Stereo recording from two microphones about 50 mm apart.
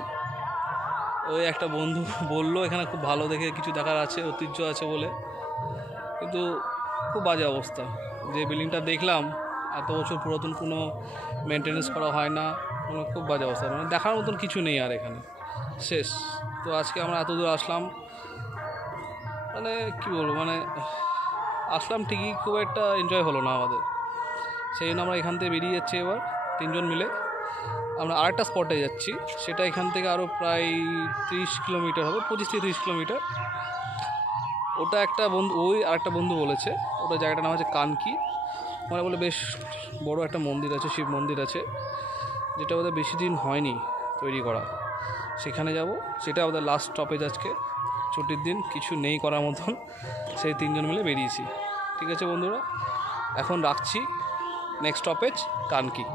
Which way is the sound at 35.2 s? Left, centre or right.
Left.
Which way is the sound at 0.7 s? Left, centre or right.
Centre.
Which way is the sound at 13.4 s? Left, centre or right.
Left.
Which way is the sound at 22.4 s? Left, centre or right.
Left.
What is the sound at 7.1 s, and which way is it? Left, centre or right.
A man's voice, left.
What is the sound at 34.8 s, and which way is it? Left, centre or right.
Speech, centre.